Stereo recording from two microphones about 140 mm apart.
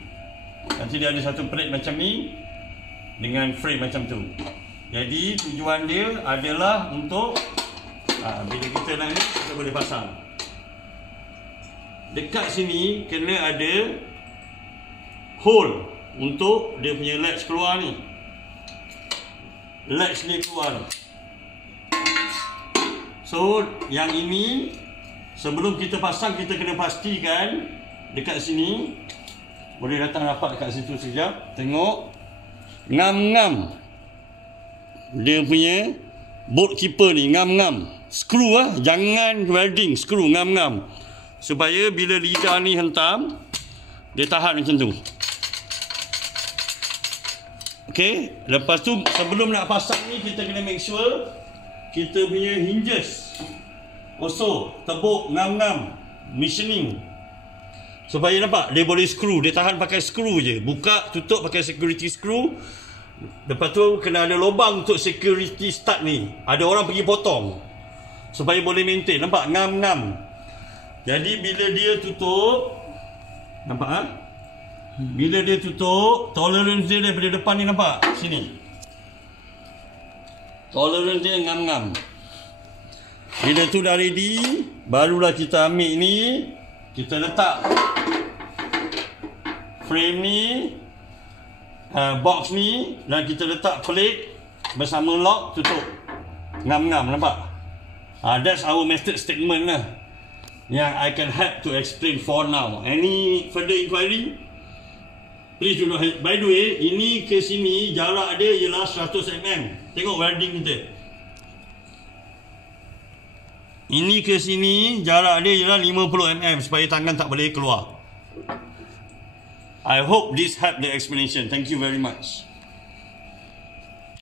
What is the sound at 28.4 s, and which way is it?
A man's voice, 25° right (ahead or behind).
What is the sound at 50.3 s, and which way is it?
Speech, 25° right (ahead or behind).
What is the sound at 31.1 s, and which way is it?
Speech, 55° right (ahead or behind).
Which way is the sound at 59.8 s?
90° right.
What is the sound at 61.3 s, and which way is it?
A man's voice, 60° right (ahead or behind).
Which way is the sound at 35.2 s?
90° right.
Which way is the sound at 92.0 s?
Centre (ahead or behind).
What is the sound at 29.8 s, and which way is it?
A man's voice, 25° right (ahead or behind).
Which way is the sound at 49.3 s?
60° right (ahead or behind).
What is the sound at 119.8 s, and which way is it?
A man's voice, 55° right (ahead or behind).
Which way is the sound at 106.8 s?
25° right (ahead or behind).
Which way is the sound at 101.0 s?
25° right (ahead or behind).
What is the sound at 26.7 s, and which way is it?
A man's voice, 25° right (ahead or behind).